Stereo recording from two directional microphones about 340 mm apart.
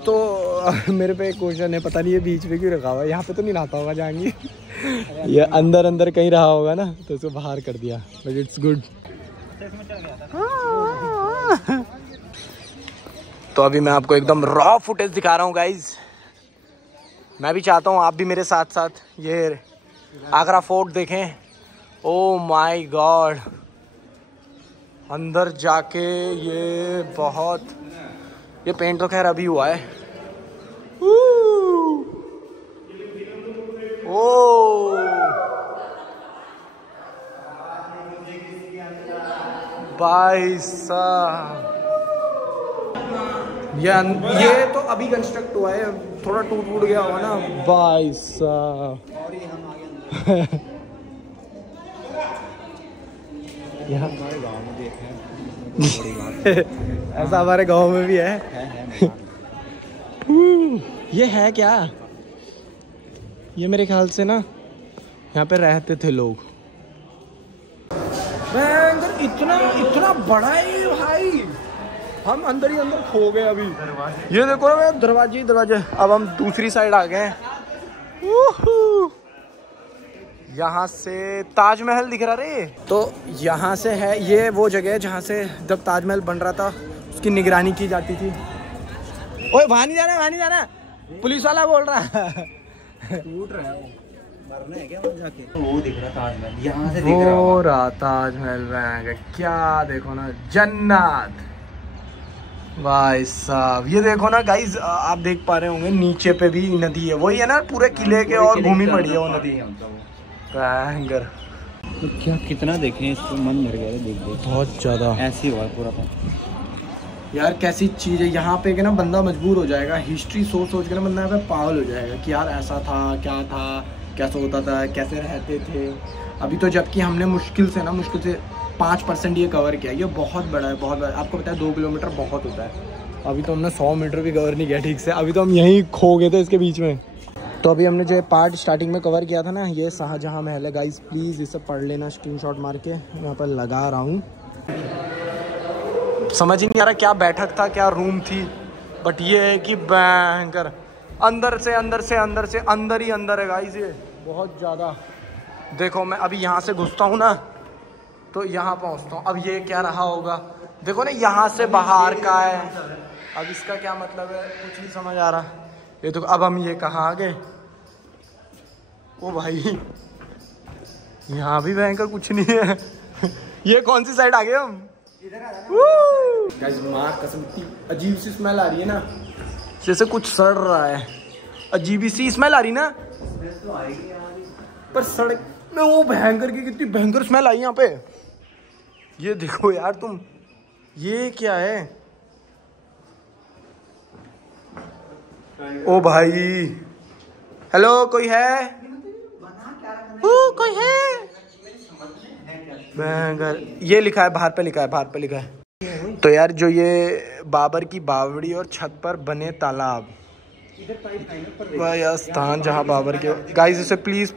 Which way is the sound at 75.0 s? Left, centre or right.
Centre.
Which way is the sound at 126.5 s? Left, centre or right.
Centre.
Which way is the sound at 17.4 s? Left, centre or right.
Centre.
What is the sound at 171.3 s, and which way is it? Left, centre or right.
A man's voice, centre.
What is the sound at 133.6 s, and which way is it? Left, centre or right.
Speech, centre.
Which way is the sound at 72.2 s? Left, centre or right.
Centre.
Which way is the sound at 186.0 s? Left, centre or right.
Centre.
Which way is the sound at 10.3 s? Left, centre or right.
Centre.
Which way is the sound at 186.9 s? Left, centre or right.
Right.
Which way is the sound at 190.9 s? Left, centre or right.
Centre.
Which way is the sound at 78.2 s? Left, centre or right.
Centre.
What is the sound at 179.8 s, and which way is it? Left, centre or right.
Speech, centre.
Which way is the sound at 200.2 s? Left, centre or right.
Centre.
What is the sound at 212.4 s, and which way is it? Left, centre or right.
A man's voice, centre.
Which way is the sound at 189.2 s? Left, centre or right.
Centre.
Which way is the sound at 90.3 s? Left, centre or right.
Centre.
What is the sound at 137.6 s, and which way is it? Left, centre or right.
Speech, centre.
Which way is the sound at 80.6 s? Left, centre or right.
Centre.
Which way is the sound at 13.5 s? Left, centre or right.
Centre.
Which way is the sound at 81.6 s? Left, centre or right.
Centre.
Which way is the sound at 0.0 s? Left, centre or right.
Centre.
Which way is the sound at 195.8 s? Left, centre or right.
Centre.